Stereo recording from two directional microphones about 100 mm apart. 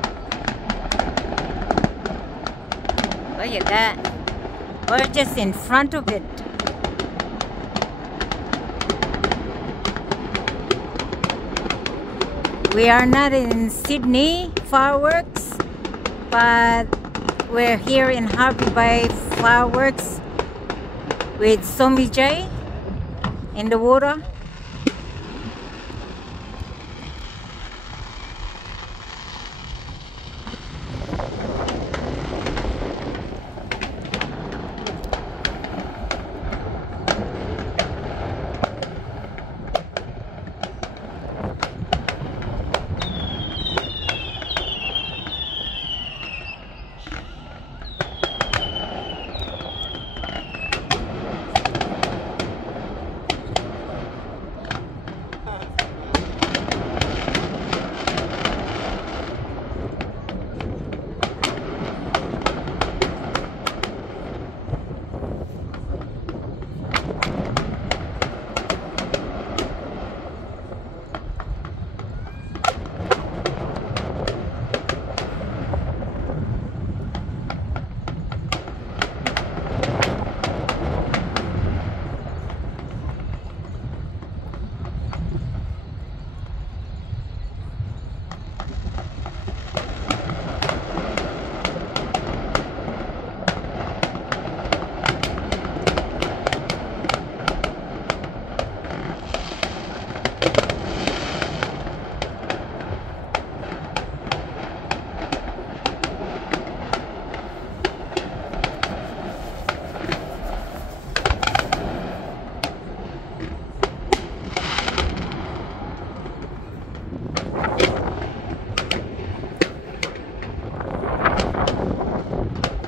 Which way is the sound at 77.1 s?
15° left (ahead or behind).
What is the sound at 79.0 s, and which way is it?
Train, 15° left (ahead or behind).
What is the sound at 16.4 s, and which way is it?
Speech, 10° left (ahead or behind).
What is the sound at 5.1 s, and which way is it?
Speech, 10° left (ahead or behind).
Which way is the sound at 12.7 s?
5° left (ahead or behind).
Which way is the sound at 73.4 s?
15° left (ahead or behind).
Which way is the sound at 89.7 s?
25° left (ahead or behind).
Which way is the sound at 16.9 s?
20° left (ahead or behind).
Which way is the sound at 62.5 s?
10° left (ahead or behind).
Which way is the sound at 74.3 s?
25° left (ahead or behind).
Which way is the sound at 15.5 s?
20° left (ahead or behind).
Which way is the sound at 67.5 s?
20° left (ahead or behind).